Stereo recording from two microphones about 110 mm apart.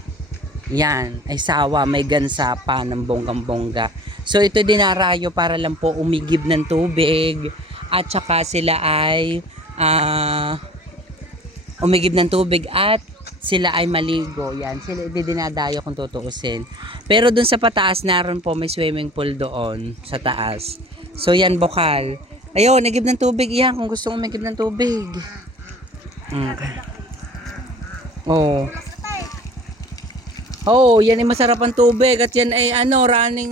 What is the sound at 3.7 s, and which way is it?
Speech, 45° right (ahead or behind).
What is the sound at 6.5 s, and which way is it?
A man's voice, 65° right (ahead or behind).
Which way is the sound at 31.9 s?
80° right.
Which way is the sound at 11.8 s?
65° right (ahead or behind).